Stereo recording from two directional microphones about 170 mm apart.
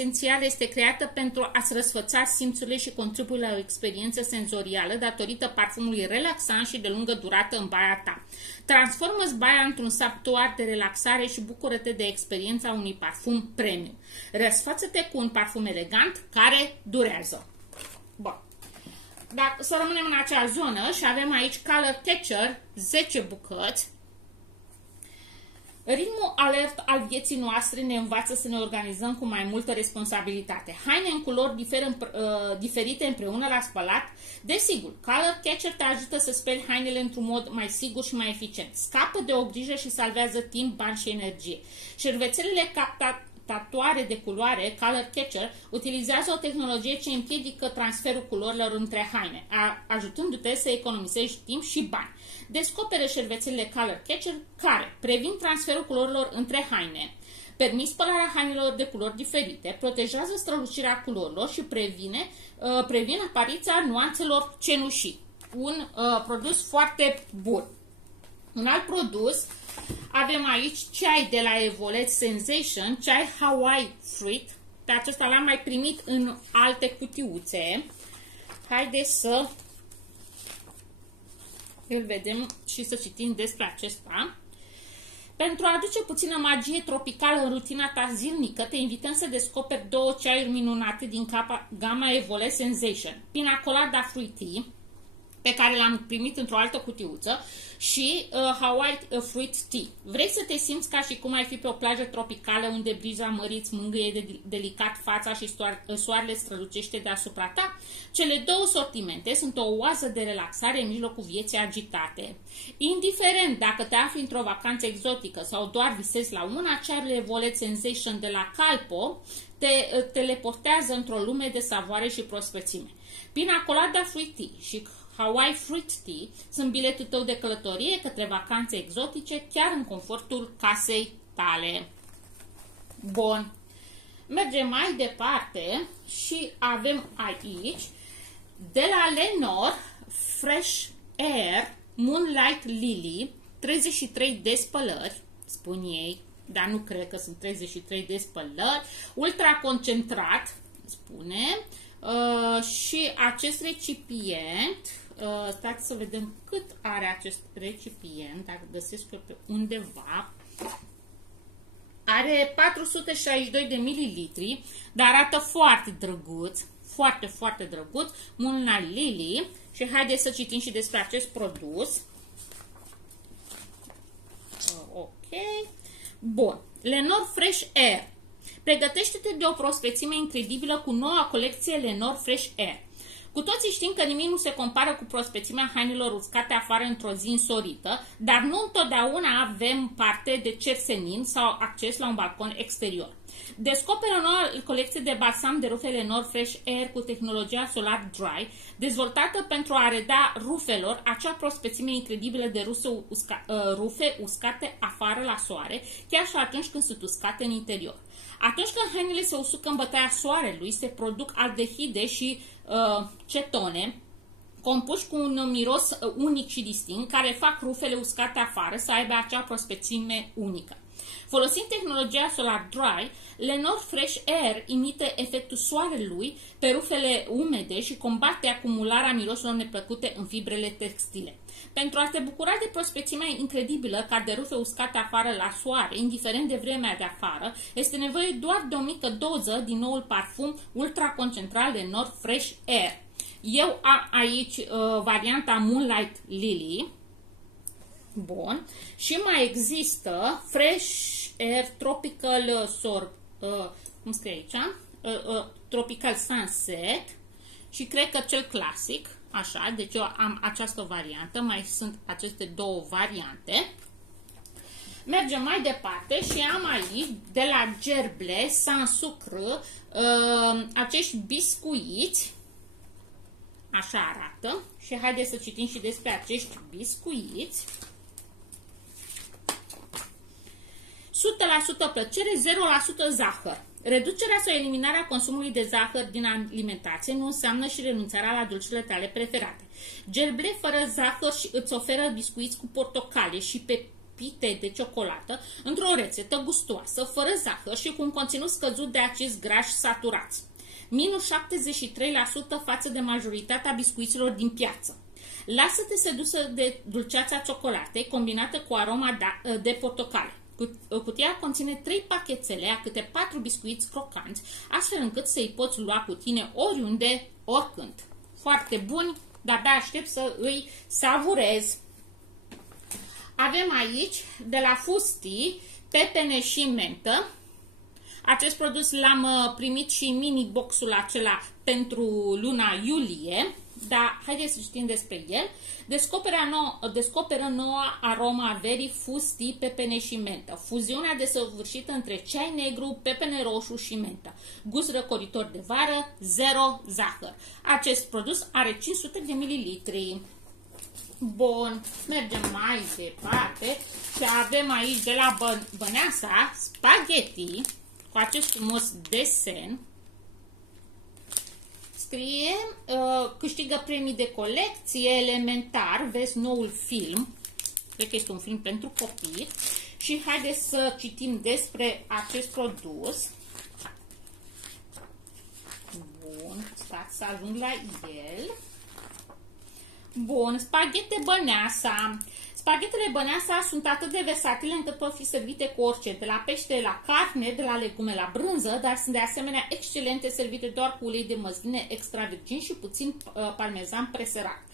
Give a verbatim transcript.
Esențial este creată pentru a-ți răsfăța simțurile și contribui la o experiență senzorială datorită parfumului relaxant și de lungă durată în baia ta. Transformă-ți baia într-un sanctuar de relaxare și bucură-te de experiența unui parfum premium. Răsfață-te cu un parfum elegant care durează. Bun. Dacă să rămânem în acea zonă și avem aici Color Catcher, zece bucăți. Ritmul alert al vieții noastre ne învață să ne organizăm cu mai multă responsabilitate. Haine în culori difer, uh, diferite împreună la spălat. Desigur, Color Catcher te ajută să speli hainele într-un mod mai sigur și mai eficient. Scapă de o grijă și salvează timp, bani și energie. Șervețelele captatoare de culoare, Color Catcher, utilizează o tehnologie ce împiedică transferul culorilor între haine, ajutându-te să economisești timp și bani. Descoperă șervețelele Color Catcher care previn transferul culorilor între haine, permit spălarea hainelor de culori diferite, protejează strălucirea culorilor și previne, uh, previn apariția nuanțelor cenușii. Un uh, produs foarte bun. Un alt produs, avem aici ceai de la Evolet Sensation, ceai Hawaii Fruit. Pe acesta l-am mai primit în alte cutiuțe. Haideți să îl vedem și să citim despre acesta. Pentru a aduce puțină magie tropicală în rutina ta zilnică, te invităm să descoperi două ceaiuri minunate din capa, gama Evolet Sensation. Pina Colada Fruity, pe care l-am primit într-o altă cutiuță, și uh, Hawaii Fruit Tea. Vrei să te simți ca și cum ai fi pe o plajă tropicală unde briza mării îți mângâie de delicat fața și soarele strălucește deasupra ta? Cele două sortimente sunt o oază de relaxare în mijlocul vieții agitate. Indiferent dacă te afli într-o vacanță exotică sau doar visezi la una, ceaiurile Evolet Sensation de la Calpo te teleportează într-o lume de savoare și prospețime. Pina Colada Fruit Tea și Hawaii Fruit Tea sunt biletul tău de călătorie către vacanțe exotice, chiar în confortul casei tale. Bun. Mergem mai departe și avem aici de la Lenor Fresh Air Moonlight Lily, treizeci și trei de spălări, spun ei, dar nu cred că sunt treizeci și trei de spălări, ultra concentrat, spune, uh, și acest recipient, uh, stați să vedem cât are acest recipient, dacă găsesc eu pe undeva, are patru sute șaizeci și doi de mililitri, dar arată foarte drăguț, foarte, foarte drăguț, Moonlight Lily. Și haideți să citim și despre acest produs. Ok. Bun. Lenor Fresh Air. Pregătește-te de o prospețime incredibilă cu noua colecție Lenor Fresh Air. Cu toții știm că nimic nu se compară cu prospețimea hainelor uscate afară într-o zi însorită, dar nu întotdeauna avem parte de cer senin sau acces la un balcon exterior. Descoperă o nouă colecție de balsam de rufe Lenor Fresh Air cu tehnologia Solar Dry, dezvoltată pentru a reda rufelor acea prospețime incredibilă de usca, rufe uscate afară la soare, chiar și atunci când sunt uscate în interior. Atunci când hainele se usucă în bătaia soarelui, se produc aldehide și uh, cetone, compuși cu un miros unic și distinct, care fac rufele uscate afară să aibă acea prospețime unică. Folosind tehnologia Solar Dry, Lenor Fresh Air imite efectul soarelui pe rufele umede și combate acumularea mirosurilor neplăcute în fibrele textile. Pentru a te bucura de prospețimea incredibilă ca de rufe uscate afară la soare, indiferent de vremea de afară, este nevoie doar de o mică doză din noul parfum ultraconcentrat Lenor Fresh Air. Eu am aici uh, varianta Moonlight Lily. Bun. Și mai există Fresh Air Tropical Sorb. Uh, cum scrie aici? Uh, uh, Tropical Sunset. Și cred că cel clasic. Așa, deci eu am această variantă. Mai sunt aceste două variante. Mergem mai departe și am aici de la Gerblé Sans Sucre uh, acești biscuiți. Așa arată. Și haideți să citim și despre acești biscuiți. o sută la sută plăcere, zero la sută zahăr. Reducerea sau eliminarea consumului de zahăr din alimentație nu înseamnă și renunțarea la dulciurile tale preferate. Gerblé fără zahăr și îți oferă biscuiți cu portocale și pepite de ciocolată într-o rețetă gustoasă, fără zahăr și cu un conținut scăzut de acizi grași saturați. Minus șaptezeci și trei la sută față de majoritatea biscuiților din piață. Lasă-te sedusă de dulceața ciocolatei combinată cu aroma de portocale. Cutia conține trei pachetele a câte patru biscuiți crocanți, astfel încât să-i poți lua cu tine oriunde, oricând. Foarte buni, de-abia aștept să îi savurez. Avem aici, de la Fusti, pepene și mentă. Acest produs l-am primit și mini-boxul acela pentru luna iulie. Dar haideți să citim despre el. Descoperă, nou, descoperă noua aroma averii Fusti, pepene și mentă. Fuziunea desăvârșită între ceai negru, pepene roșu și mentă. Gust răcoritor de vară, zero zahăr. Acest produs are cinci sute de mililitri. Bun, mergem mai departe și avem aici de la Bă Băneasa spaghetti cu acest frumos desen. Scrie, uh, câștigă premii de colecție, elementar, vezi noul film, cred că este un film pentru copii și haideți să citim despre acest produs. Bun, stați să ajung la el. Bun, spaghete Băneasa. Spaghetele Băneasa sunt atât de versatile încât pot fi servite cu orice, de la pește la carne, de la legume la brânză, dar sunt de asemenea excelente servite doar cu ulei de măsline extra virgin și puțin uh, parmezan preserat.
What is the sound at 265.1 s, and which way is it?
A woman's voice, 40° right (ahead or behind).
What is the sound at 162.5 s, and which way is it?
A woman's voice, 50° right (ahead or behind).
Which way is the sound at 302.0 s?
40° right (ahead or behind).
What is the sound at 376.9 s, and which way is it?
Speech, 45° right (ahead or behind).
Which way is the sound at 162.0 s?
55° right (ahead or behind).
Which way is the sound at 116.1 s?
40° right (ahead or behind).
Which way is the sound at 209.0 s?
35° right (ahead or behind).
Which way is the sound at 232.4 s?
35° right (ahead or behind).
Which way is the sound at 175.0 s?
40° right (ahead or behind).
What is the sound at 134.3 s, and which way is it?
Speech, 45° right (ahead or behind).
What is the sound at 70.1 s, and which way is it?
A woman's voice, 40° right (ahead or behind).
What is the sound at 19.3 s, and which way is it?
A woman's voice, 40° right (ahead or behind).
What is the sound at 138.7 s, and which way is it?
A woman's voice, 45° right (ahead or behind).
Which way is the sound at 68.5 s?
30° right (ahead or behind).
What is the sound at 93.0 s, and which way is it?
Speech, 40° right (ahead or behind).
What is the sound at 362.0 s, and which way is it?
Speech, 45° right (ahead or behind).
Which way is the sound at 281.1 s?
40° right (ahead or behind).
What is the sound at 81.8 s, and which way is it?
A woman's voice, 45° right (ahead or behind).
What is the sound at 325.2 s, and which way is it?
A woman's voice, 40° right (ahead or behind).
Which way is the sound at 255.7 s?
40° right (ahead or behind).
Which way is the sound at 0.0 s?
45° right (ahead or behind).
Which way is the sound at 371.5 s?
40° right (ahead or behind).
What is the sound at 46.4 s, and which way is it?
A woman's voice, 40° right (ahead or behind).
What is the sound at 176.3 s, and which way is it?
A woman's voice, 40° right (ahead or behind).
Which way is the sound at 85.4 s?
40° right (ahead or behind).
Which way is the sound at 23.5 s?
45° right (ahead or behind).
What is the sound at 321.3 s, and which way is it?
A woman's voice, 55° right (ahead or behind).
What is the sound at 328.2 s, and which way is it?
A woman's voice, 45° right (ahead or behind).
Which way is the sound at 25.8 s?
40° right (ahead or behind).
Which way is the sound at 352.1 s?
25° right (ahead or behind).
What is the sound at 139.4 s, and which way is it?
A woman's voice, 40° right (ahead or behind).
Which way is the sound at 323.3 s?
40° right (ahead or behind).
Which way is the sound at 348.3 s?
35° right (ahead or behind).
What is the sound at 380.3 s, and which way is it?
Speech, 35° right (ahead or behind).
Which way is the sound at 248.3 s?
35° right (ahead or behind).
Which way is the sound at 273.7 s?
40° right (ahead or behind).